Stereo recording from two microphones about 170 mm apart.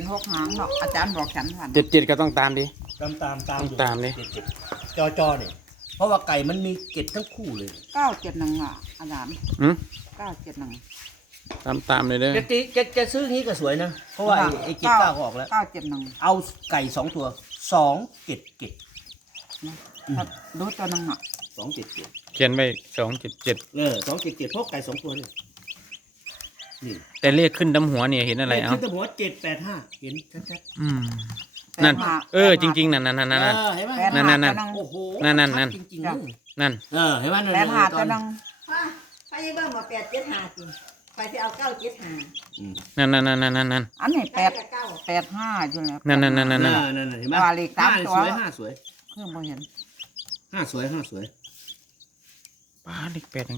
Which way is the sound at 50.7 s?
40° left (ahead or behind).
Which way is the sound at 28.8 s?
35° left (ahead or behind).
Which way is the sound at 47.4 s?
5° right (ahead or behind).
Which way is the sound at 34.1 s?
5° right (ahead or behind).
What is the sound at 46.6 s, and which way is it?
Speech, 40° left (ahead or behind).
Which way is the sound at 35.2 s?
5° right (ahead or behind).